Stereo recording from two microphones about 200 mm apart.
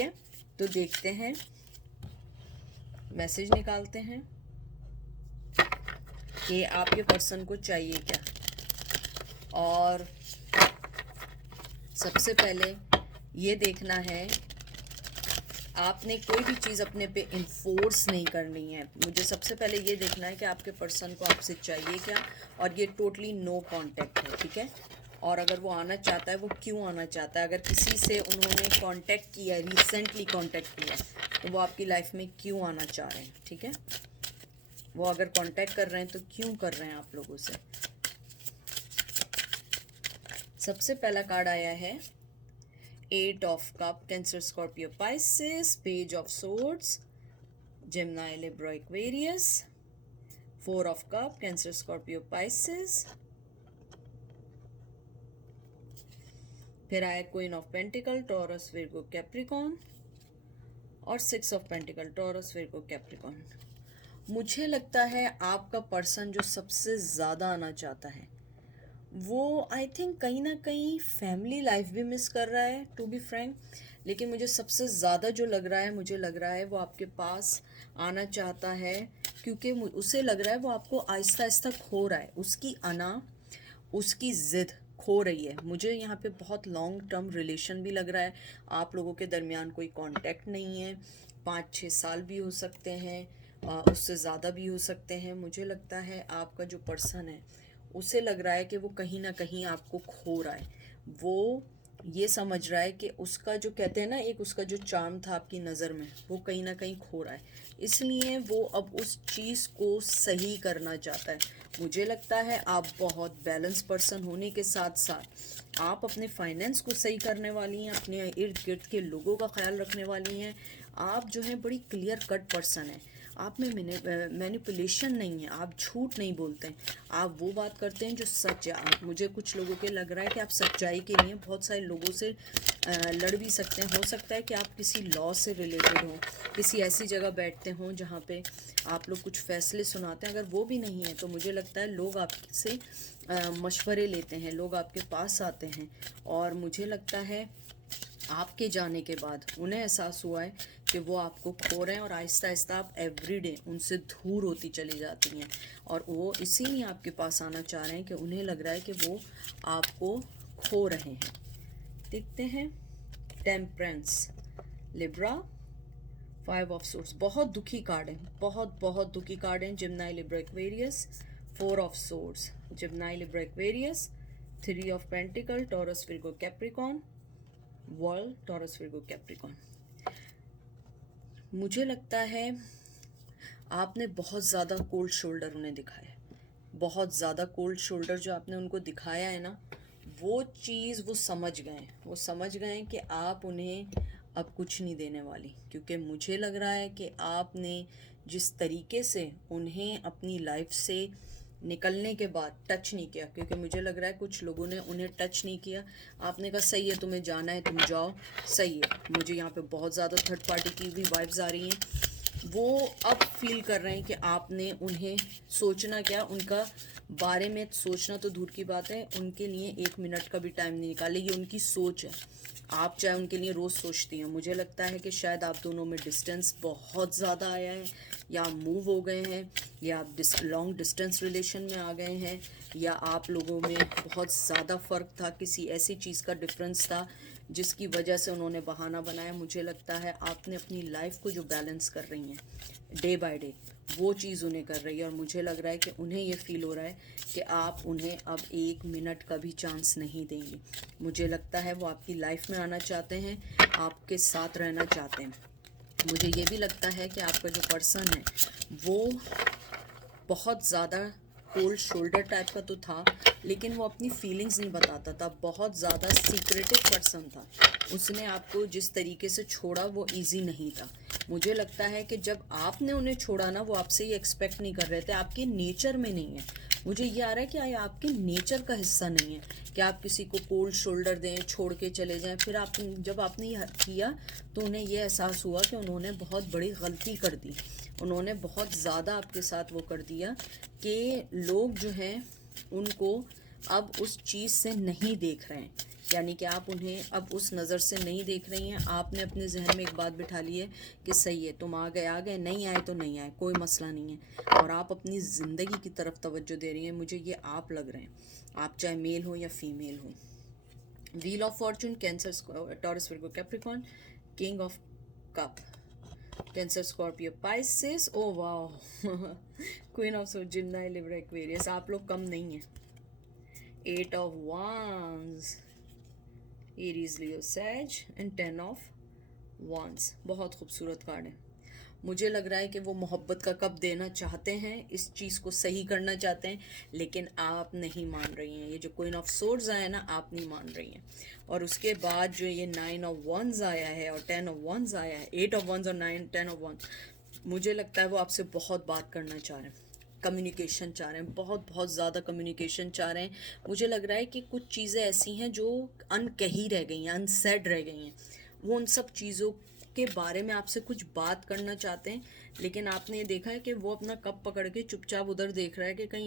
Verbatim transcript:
तो देखते हैं, मैसेज निकालते हैं कि आपके पर्सन को चाहिए क्या। और सबसे पहले ये देखना है, आपने कोई भी चीज़ अपने पे इन्फोर्स नहीं करनी है। मुझे सबसे पहले ये देखना है कि आपके पर्सन को आपसे चाहिए क्या, और ये टोटली नो कांटेक्ट है, ठीक है। और अगर वो आना चाहता है, वो क्यों आना चाहता है, अगर किसी से उन्होंने कांटेक्ट किया, रिसेंटली कांटेक्ट किया, तो वो आपकी लाइफ में क्यों आना चाह रहे हैं, ठीक है। वो अगर कांटेक्ट कर रहे हैं तो क्यों कर रहे हैं आप लोगों से। सबसे पहला कार्ड आया है eight of cup, cancer, Scorpio, Pisces, page of swords, Gemini, Libra, Aquarius, four of cup, cancer, Scorpio, Pisces, फिर आया queen of pentacle, taurus, Virgo, Capricorn, और six of pentacle, taurus, Virgo, Capricorn. मुझे लगता है आपका person जो सबसे ज़्यादा आना चाहता है, वो आई थिंक कहीं ना कहीं फैमिली लाइफ भी मिस कर रहा है, टू बी फ्रैंक। लेकिन मुझे सबसे ज़्यादा जो लग रहा है, मुझे लग रहा है वो आपके पास आना चाहता है, क्योंकि उसे लग रहा है वो आपको आहिस्ता आहिस्ता खो रहा है। उसकी अना, उसकी ज़िद खो रही है। मुझे यहाँ पे बहुत लॉन्ग टर्म रिलेशन भी लग रहा है, आप लोगों के दरमियान कोई कांटेक्ट नहीं है, पाँच छः साल भी हो सकते हैं, उससे ज़्यादा भी हो सकते हैं। मुझे लगता है आपका जो पर्सन है, उसे लग रहा है कि वो कहीं ना कहीं आपको खो रहा है। वो ये समझ रहा है कि उसका जो कहते हैं ना, एक उसका जो चार्म था आपकी नज़र में, वो कहीं ना कहीं खो रहा है। इसलिए वो अब उस चीज़ को सही करना चाहता है। मुझे लगता है आप बहुत बैलेंस पर्सन होने के साथ साथ आप अपने फाइनेंस को सही करने वाली हैं, अपने इर्द गिर्द के लोगों का ख्याल रखने वाली हैं। आप जो है बड़ी क्लियर कट पर्सन है, आप में मैनिपुलेशन नहीं है, आप झूठ नहीं बोलते हैं, आप वो बात करते हैं जो सच है। मुझे कुछ लोगों के लग रहा है कि आप सच्चाई के लिए बहुत सारे लोगों से लड़ भी सकते हैं। हो सकता है कि आप किसी लॉ से रिलेटेड हों, किसी ऐसी जगह बैठते हों जहाँ पे आप लोग कुछ फैसले सुनाते हैं। अगर वो भी नहीं है तो मुझे लगता है लोग आपसे मशवरे लेते हैं, लोग आपके पास आते हैं, और मुझे लगता है आपके जाने के बाद उन्हें एहसास हुआ है कि वो आपको खो रहे हैं, और आहिस्ता आहिस्ता आप एवरीडे उनसे दूर होती चली जाती हैं। और वो इसीलिए आपके पास आना चाह रहे हैं कि उन्हें लग रहा है कि वो आपको खो रहे हैं। देखते हैं, temperance, Libra, five of swords, बहुत दुखी कार्ड है, बहुत बहुत दुखी कार्ड है। Gemini, Libra, Aquarius, four of swords, Gemini, Libra, Aquarius, three of pentacle, taurus, Virgo, Capricorn, world, taurus, Virgo, Capricorn. मुझे लगता है आपने बहुत ज़्यादा कोल्ड शोल्डर उन्हें दिखाया, बहुत ज़्यादा कोल्ड शोल्डर जो आपने उनको दिखाया है ना, वो चीज़ वो समझ गए वो समझ गए कि आप उन्हें अब कुछ नहीं देने वाली, क्योंकि मुझे लग रहा है कि आपने जिस तरीके से उन्हें अपनी लाइफ से निकलने के बाद टच नहीं किया, क्योंकि मुझे लग रहा है कुछ लोगों ने उन्हें टच नहीं किया। आपने कहा सही है, तुम्हें जाना है तुम जाओ, सही है। मुझे यहाँ पे बहुत ज़्यादा थर्ड पार्टी की भी वाइब्स आ रही हैं। वो अब फील कर रहे हैं कि आपने उन्हें सोचना क्या, उनका बारे में सोचना तो दूर की बात है, उनके लिए एक मिनट का भी टाइम नहीं निकाले। ये उनकी सोच है। आप चाहे उनके लिए रोज़ सोचती हैं। मुझे लगता है कि शायद आप दोनों में डिस्टेंस बहुत ज़्यादा आया है, या मूव हो गए हैं, या आप डिस लॉन्ग डिस्टेंस रिलेशन में आ गए हैं, या आप लोगों में बहुत ज़्यादा फ़र्क था, किसी ऐसी चीज़ का डिफरेंस था जिसकी वजह से उन्होंने बहाना बनाया। मुझे लगता है आपने अपनी लाइफ को जो बैलेंस कर रही हैं डे बाय डे, वो चीज़ उन्हें कर रही है। और मुझे लग रहा है कि उन्हें ये फील हो रहा है कि आप उन्हें अब एक मिनट का भी चांस नहीं देंगी। मुझे लगता है वो आपकी लाइफ में आना चाहते हैं, आपके साथ रहना चाहते हैं। मुझे ये भी लगता है कि आपका जो पर्सन है वो बहुत ज़्यादा कोल्ड शोल्डर टाइप का तो था, लेकिन वो अपनी फीलिंग्स नहीं बताता था। बहुत ज़्यादा सीक्रेटिव पर्सन था। उसने आपको जिस तरीके से छोड़ा वो इजी नहीं था। मुझे लगता है कि जब आपने उन्हें छोड़ा ना, वो आपसे ये एक्सपेक्ट नहीं कर रहे थे, आपके नेचर में नहीं है। मुझे ये आ रहा है कि ये आपके नेचर का हिस्सा नहीं है कि आप किसी को कोल्ड शोल्डर दें, छोड़ के चले जाएं। फिर आप जब आपने ये किया तो उन्हें ये एहसास हुआ कि उन्होंने बहुत बड़ी गलती कर दी। उन्होंने बहुत ज़्यादा आपके साथ वो कर दिया कि लोग जो हैं उनको अब उस चीज़ से नहीं देख रहे हैं, यानी कि आप उन्हें अब उस नज़र से नहीं देख रही हैं। आपने अपने जहन में एक बात बिठा ली है कि सही है, तुम आ गए आ गए, नहीं आए तो नहीं आए, कोई मसला नहीं है। और आप अपनी ज़िंदगी की तरफ तवज्जो दे रही हैं। मुझे ये आप लग रहे हैं, आप चाहे मेल हो या फीमेल हो। Wheel of Fortune, cancer, taurus, Virgo, Capricorn, king of cup, cancer, Scorpio, Pisces, ओ वाह, queen of swords, Gemini, Libra, Aquarius. आप लोग कम नहीं हैं। एट ऑफ वांड्स, एरीज, लियो, सैज, एंड टेन ऑफ वांड्स। बहुत खूबसूरत कार्ड है। मुझे लग रहा है कि वो मोहब्बत का कप देना चाहते हैं, इस चीज़ को सही करना चाहते हैं, लेकिन आप नहीं मान रही हैं। ये जो क्वीन ऑफ सोर्ड्स आया ना, आप नहीं मान रही हैं। और उसके बाद जो ये नाइन ऑफ वंस आया है और टेन ऑफ वंस आया है, एट ऑफ वंस और नाइन टेन ऑफ वंस, मुझे लगता है वो आपसे बहुत बात करना चाह रहे हैं, कम्युनिकेशन चाह रहे हैं, बहुत बहुत ज़्यादा कम्युनिकेशन चाह रहे हैं। मुझे लग रहा है कि कुछ चीज़ें ऐसी हैं जो अनकही रह गई हैं, अनसेड रह गई हैं। वो उन सब चीज़ों के बारे में आपसे कुछ बात करना चाहते हैं, लेकिन आपने देखा है कि वो अपना कप पकड़ के चुपचाप उधर देख रहा है कि कहीं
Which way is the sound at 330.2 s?
30° right (ahead or behind).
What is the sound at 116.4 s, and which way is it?
Speech, 40° right (ahead or behind).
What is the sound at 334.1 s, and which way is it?
Speech, 45° right (ahead or behind).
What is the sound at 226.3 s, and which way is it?
Speech, 40° right (ahead or behind).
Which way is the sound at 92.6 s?
20° right (ahead or behind).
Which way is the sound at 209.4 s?
40° right (ahead or behind).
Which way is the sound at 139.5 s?
40° right (ahead or behind).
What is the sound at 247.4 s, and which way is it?
Speech, 40° right (ahead or behind).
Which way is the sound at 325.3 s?
45° right (ahead or behind).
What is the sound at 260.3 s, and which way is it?
Speech, 25° right (ahead or behind).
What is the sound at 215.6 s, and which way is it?
Speech, 40° right (ahead or behind).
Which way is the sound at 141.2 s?
25° right (ahead or behind).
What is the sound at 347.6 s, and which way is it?
Speech, 55° right (ahead or behind).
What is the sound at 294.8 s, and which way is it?
Speech, 40° right (ahead or behind).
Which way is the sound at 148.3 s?
45° right (ahead or behind).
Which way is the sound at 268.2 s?
40° right (ahead or behind).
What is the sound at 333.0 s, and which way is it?
Speech, 15° right (ahead or behind).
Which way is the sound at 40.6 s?
40° right (ahead or behind).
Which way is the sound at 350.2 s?
40° right (ahead or behind).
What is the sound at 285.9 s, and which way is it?
Speech, 30° right (ahead or behind).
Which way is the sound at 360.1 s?
45° right (ahead or behind).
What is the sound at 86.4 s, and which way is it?
Speech, 35° right (ahead or behind).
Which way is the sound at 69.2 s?
35° right (ahead or behind).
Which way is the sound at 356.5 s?
40° right (ahead or behind).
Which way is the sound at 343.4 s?
45° right (ahead or behind).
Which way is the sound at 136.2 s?
65° right (ahead or behind).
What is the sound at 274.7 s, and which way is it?
Speech, 40° right (ahead or behind).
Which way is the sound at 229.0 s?
45° right (ahead or behind).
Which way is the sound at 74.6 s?
40° right (ahead or behind).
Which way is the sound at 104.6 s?
60° right (ahead or behind).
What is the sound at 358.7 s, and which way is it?
A woman's voice, 40° right (ahead or behind).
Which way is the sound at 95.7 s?
40° right (ahead or behind).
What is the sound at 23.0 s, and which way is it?
Speech, 40° right (ahead or behind).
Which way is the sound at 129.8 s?
45° right (ahead or behind).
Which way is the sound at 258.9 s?
60° right (ahead or behind).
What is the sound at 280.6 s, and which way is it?
Speech, 35° right (ahead or behind).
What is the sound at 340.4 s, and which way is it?
Speech, 55° right (ahead or behind).